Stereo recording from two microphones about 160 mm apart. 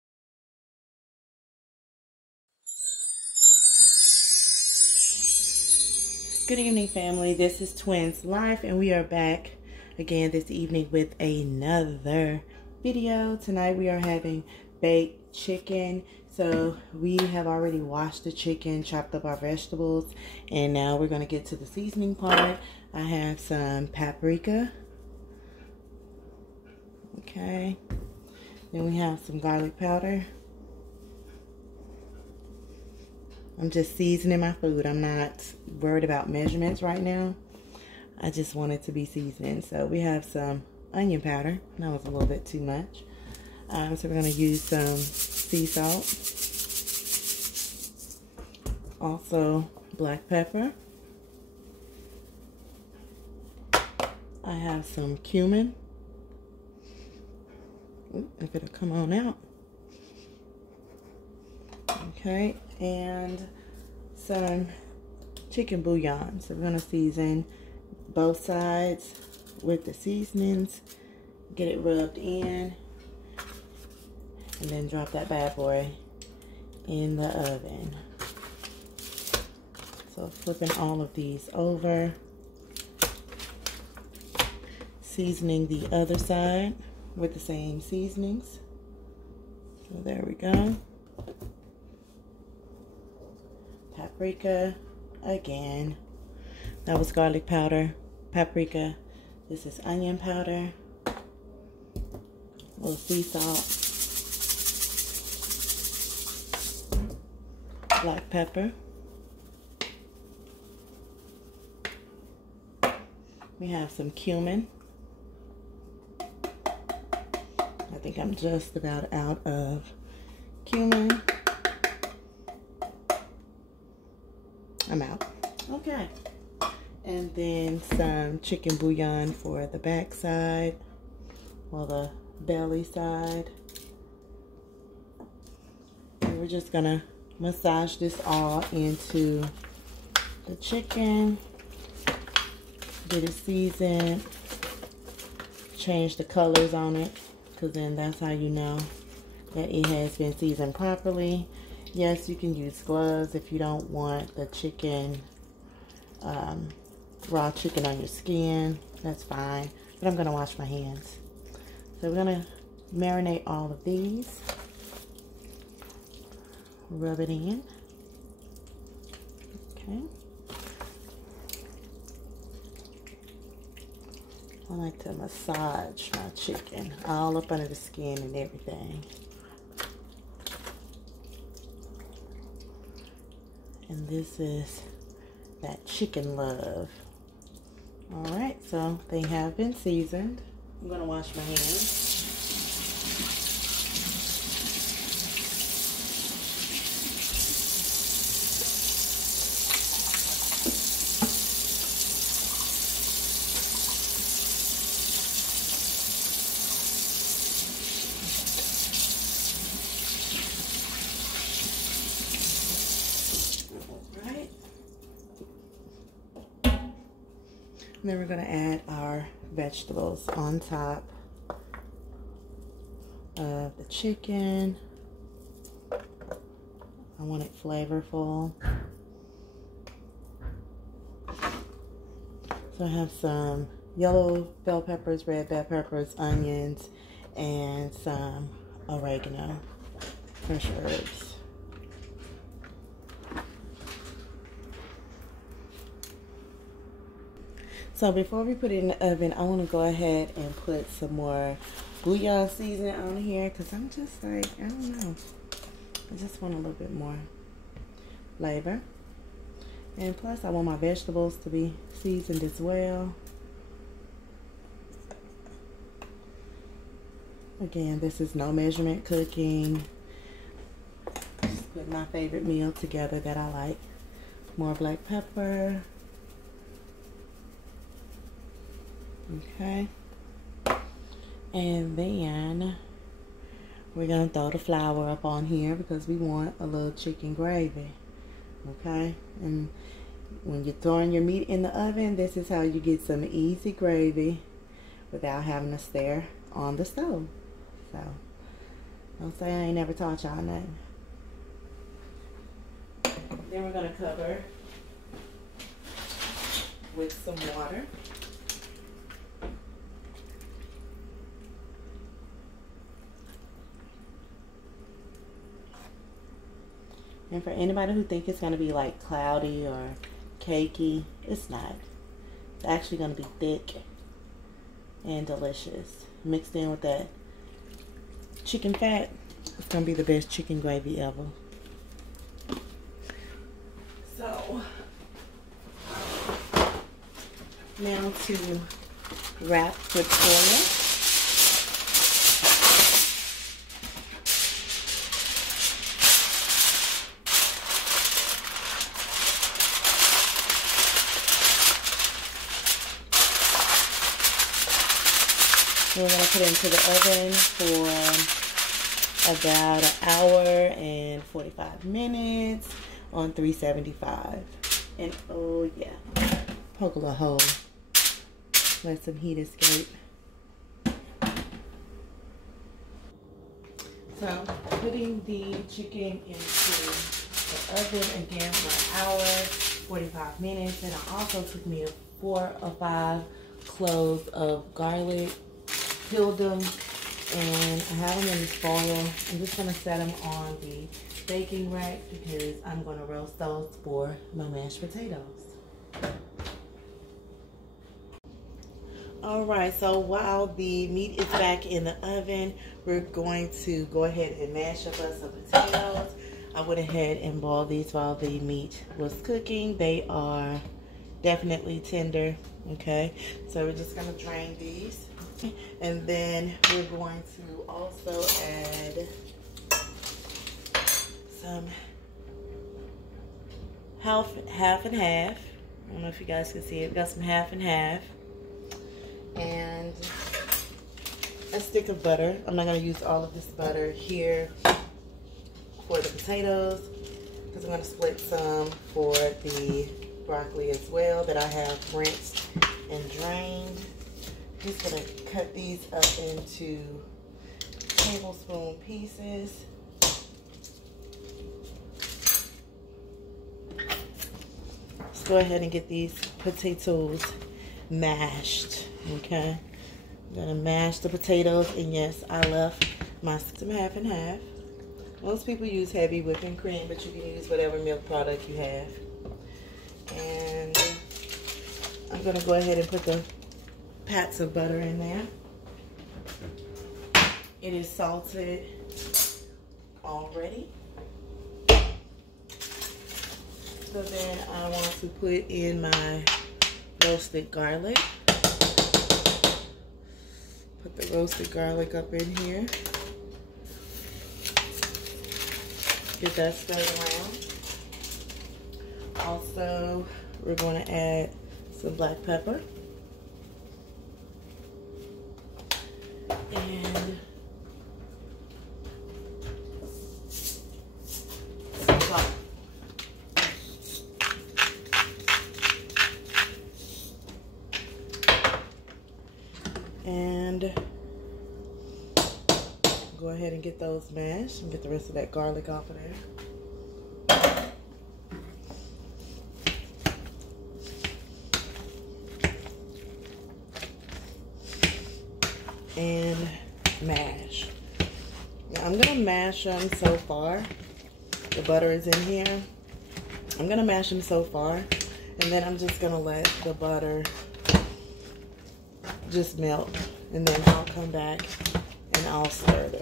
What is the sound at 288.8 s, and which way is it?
Speech, 35° left (ahead or behind).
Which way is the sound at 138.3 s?
35° left (ahead or behind).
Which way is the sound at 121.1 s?
20° right (ahead or behind).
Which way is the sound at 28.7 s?
40° left (ahead or behind).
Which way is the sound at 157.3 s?
25° left (ahead or behind).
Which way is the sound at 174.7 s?
20° left (ahead or behind).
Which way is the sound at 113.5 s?
45° left (ahead or behind).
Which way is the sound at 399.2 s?
45° left (ahead or behind).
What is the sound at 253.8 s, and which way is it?
Speech, 55° left (ahead or behind).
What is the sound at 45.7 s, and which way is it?
Rub, 60° left (ahead or behind).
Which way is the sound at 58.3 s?
55° left (ahead or behind).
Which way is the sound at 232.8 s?
35° left (ahead or behind).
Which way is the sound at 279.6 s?
45° left (ahead or behind).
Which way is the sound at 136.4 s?
45° left (ahead or behind).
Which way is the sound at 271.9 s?
30° left (ahead or behind).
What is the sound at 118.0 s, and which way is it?
Speech, 45° left (ahead or behind).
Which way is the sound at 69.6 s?
45° left (ahead or behind).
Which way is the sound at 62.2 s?
50° left (ahead or behind).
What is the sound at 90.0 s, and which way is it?
Speech, 50° left (ahead or behind).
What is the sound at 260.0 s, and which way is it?
Speech, 35° left (ahead or behind).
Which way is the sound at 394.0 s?
25° left (ahead or behind).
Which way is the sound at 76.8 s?
30° left (ahead or behind).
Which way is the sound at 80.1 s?
35° left (ahead or behind).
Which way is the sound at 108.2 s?
50° left (ahead or behind).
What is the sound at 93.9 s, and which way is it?
Speech, 45° left (ahead or behind).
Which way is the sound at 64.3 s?
45° left (ahead or behind).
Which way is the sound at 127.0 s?
45° left (ahead or behind).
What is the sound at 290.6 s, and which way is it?
Speech, 30° left (ahead or behind).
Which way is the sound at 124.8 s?
55° left (ahead or behind).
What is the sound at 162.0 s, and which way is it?
Speech, 20° left (ahead or behind).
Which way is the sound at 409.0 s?
40° left (ahead or behind).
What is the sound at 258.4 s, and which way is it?
Speech, 35° left (ahead or behind).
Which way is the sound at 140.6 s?
35° left (ahead or behind).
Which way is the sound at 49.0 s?
45° left (ahead or behind).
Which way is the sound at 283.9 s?
45° left (ahead or behind).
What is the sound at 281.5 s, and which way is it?
Speech, 25° left (ahead or behind).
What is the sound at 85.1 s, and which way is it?
Speech, 40° left (ahead or behind).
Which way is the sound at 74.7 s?
30° left (ahead or behind).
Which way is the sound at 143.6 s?
40° left (ahead or behind).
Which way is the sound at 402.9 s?
60° left (ahead or behind).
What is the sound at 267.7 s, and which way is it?
Speech, 40° left (ahead or behind).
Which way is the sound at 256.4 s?
35° left (ahead or behind).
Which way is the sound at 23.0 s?
45° left (ahead or behind).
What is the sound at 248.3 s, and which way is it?
Speech, 30° left (ahead or behind).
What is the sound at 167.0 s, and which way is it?
Speech, 15° left (ahead or behind).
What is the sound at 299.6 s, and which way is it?
Speech, 35° left (ahead or behind).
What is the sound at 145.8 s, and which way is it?
Speech, 40° left (ahead or behind).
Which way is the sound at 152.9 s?
10° left (ahead or behind).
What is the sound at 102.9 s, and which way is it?
Speech, 35° left (ahead or behind).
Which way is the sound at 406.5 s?
50° left (ahead or behind).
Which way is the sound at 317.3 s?
30° left (ahead or behind).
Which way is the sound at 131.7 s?
35° left (ahead or behind).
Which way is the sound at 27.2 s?
50° left (ahead or behind).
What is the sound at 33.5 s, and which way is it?
Speech, 50° left (ahead or behind).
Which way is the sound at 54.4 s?
45° left (ahead or behind).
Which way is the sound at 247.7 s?
40° left (ahead or behind).